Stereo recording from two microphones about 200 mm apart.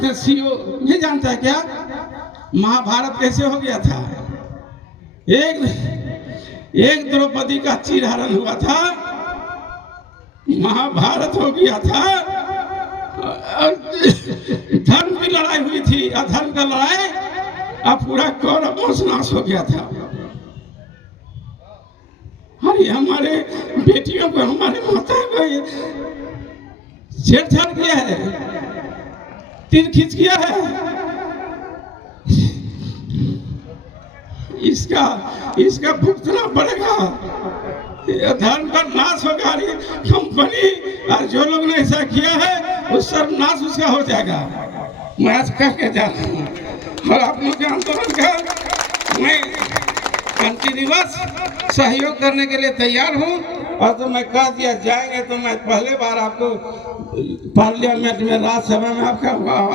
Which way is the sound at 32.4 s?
60° right (ahead or behind).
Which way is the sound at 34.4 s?
60° right (ahead or behind).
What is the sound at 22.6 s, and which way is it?
A man's voice, 60° right (ahead or behind).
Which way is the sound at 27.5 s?
60° right (ahead or behind).